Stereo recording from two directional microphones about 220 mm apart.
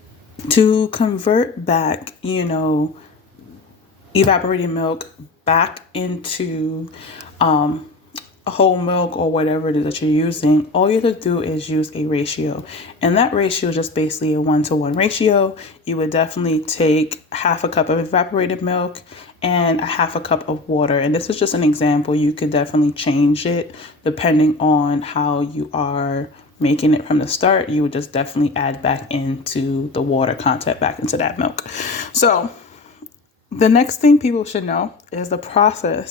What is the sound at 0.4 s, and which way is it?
Speech, 25° left (ahead or behind).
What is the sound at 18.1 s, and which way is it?
Speech, 25° left (ahead or behind).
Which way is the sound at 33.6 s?
30° left (ahead or behind).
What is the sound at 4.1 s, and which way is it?
Speech, 25° left (ahead or behind).